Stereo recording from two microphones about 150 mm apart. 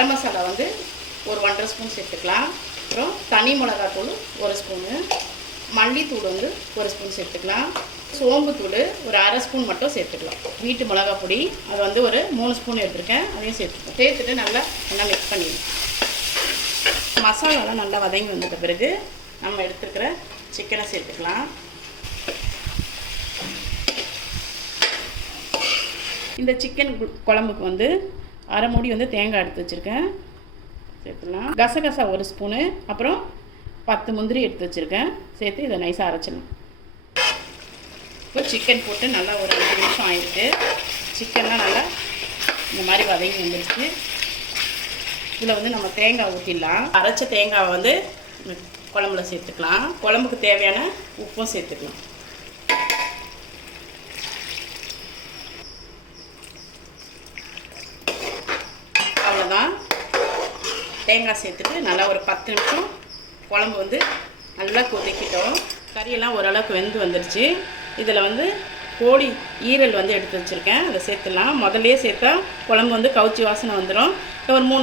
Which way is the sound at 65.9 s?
40° right (ahead or behind).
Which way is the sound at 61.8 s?
85° right.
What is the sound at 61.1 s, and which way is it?
Dishes, 90° right.